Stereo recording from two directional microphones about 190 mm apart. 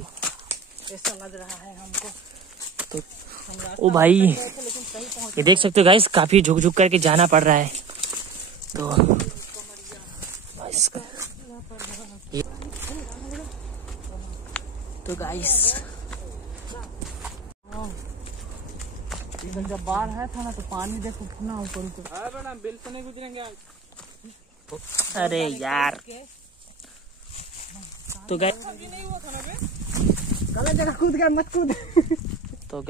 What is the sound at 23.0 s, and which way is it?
Speech, 30° right (ahead or behind).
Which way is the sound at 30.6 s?
60° left (ahead or behind).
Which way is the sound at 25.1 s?
5° right (ahead or behind).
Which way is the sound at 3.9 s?
10° right (ahead or behind).